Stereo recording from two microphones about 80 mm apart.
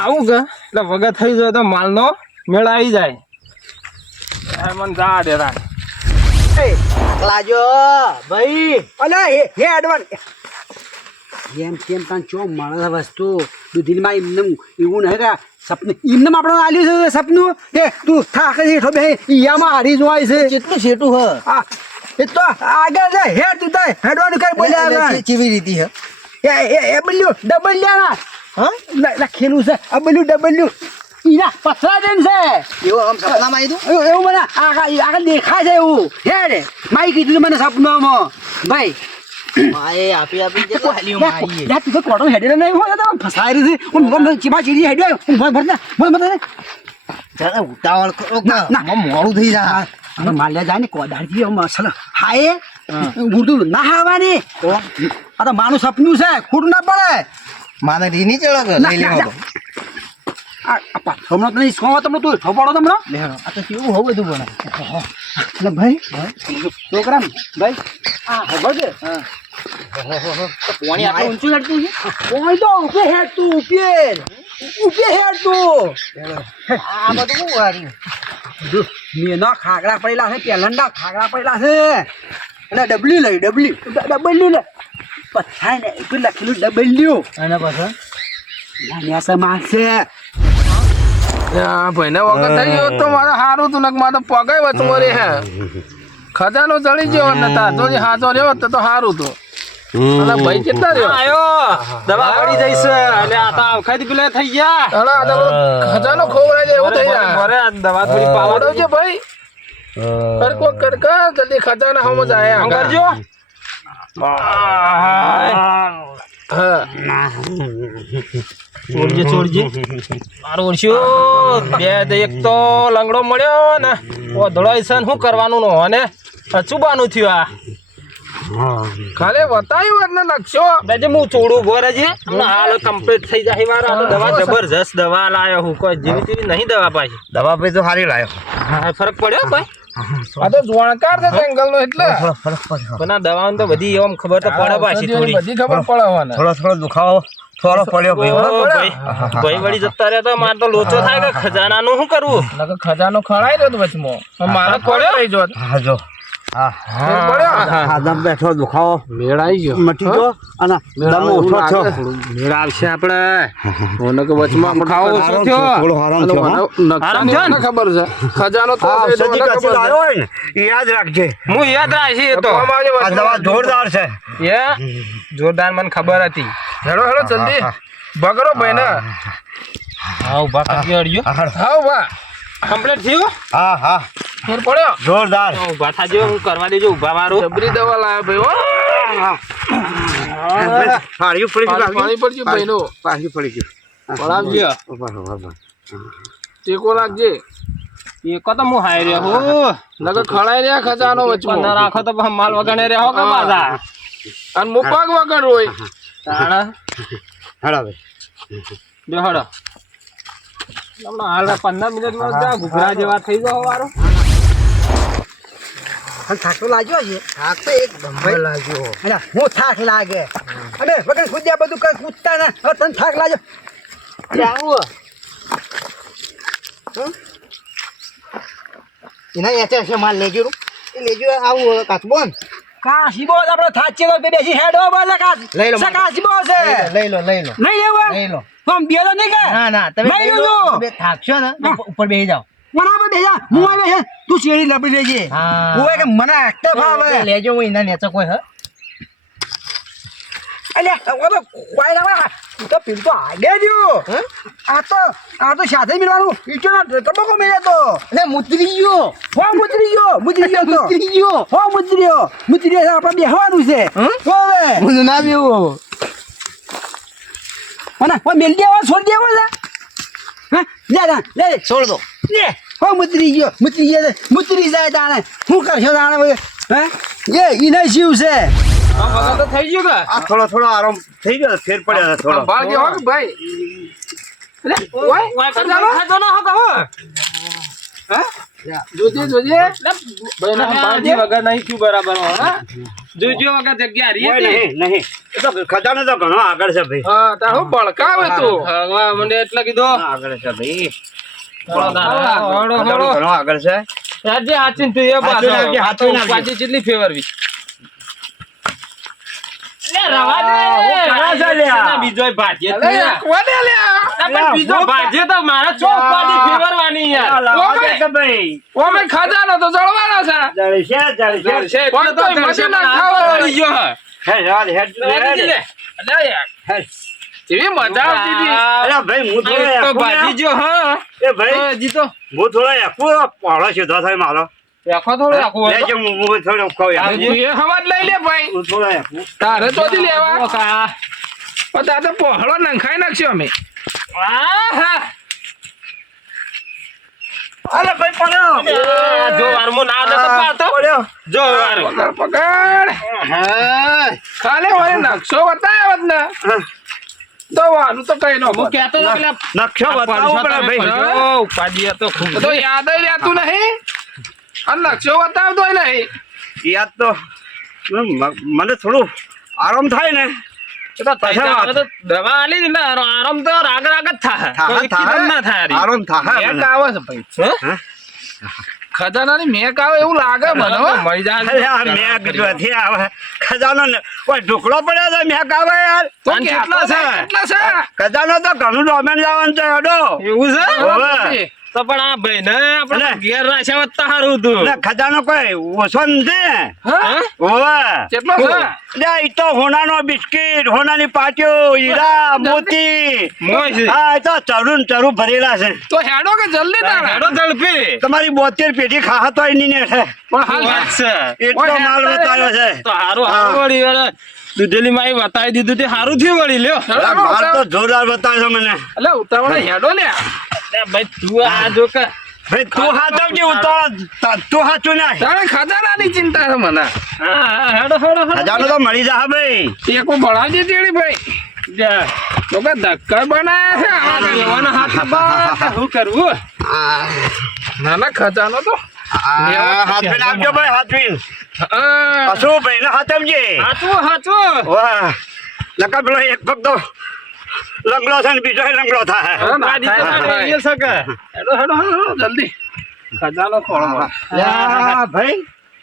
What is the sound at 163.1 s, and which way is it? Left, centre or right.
A man's voice, left.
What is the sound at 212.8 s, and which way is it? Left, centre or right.
Speech, left.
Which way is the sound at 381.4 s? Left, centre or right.
Centre.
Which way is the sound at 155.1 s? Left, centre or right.
Left.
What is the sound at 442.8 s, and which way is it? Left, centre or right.
A man's voice, left.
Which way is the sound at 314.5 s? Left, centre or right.
Centre.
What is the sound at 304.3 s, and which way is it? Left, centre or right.
Speech, left.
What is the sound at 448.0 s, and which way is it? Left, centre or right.
A man's voice, centre.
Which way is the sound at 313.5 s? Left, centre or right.
Centre.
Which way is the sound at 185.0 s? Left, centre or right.
Centre.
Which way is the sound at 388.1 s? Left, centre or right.
Centre.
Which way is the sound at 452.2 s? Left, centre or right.
Right.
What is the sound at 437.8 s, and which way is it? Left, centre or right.
Speech, centre.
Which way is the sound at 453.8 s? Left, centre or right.
Centre.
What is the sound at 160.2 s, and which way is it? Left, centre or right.
Speech, left.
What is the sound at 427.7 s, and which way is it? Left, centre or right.
A man's voice, centre.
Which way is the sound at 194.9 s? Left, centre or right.
Centre.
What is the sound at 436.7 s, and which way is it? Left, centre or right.
A man's voice, centre.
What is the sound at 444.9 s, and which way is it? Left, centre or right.
A man's voice, centre.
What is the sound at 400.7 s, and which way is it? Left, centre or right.
Speech, centre.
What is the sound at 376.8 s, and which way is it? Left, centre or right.
Speech, centre.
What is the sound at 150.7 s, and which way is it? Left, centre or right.
A man's voice, left.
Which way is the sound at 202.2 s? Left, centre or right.
Left.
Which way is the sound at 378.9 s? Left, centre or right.
Centre.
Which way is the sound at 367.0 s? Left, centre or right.
Centre.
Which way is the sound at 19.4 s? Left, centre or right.
Left.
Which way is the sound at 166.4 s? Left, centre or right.
Left.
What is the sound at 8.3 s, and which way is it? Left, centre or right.
Speech, left.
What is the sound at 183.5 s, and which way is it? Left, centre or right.
Speech, left.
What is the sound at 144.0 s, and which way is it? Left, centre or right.
A man's voice, left.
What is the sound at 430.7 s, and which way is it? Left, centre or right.
A man's voice, right.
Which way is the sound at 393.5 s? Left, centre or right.
Centre.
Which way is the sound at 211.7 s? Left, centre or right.
Left.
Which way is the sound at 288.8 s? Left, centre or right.
Left.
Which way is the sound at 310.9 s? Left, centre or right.
Centre.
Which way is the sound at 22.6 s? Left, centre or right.
Left.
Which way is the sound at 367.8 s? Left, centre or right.
Centre.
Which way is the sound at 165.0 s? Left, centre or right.
Left.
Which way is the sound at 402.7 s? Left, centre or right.
Centre.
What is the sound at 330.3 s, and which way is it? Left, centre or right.
Speech, left.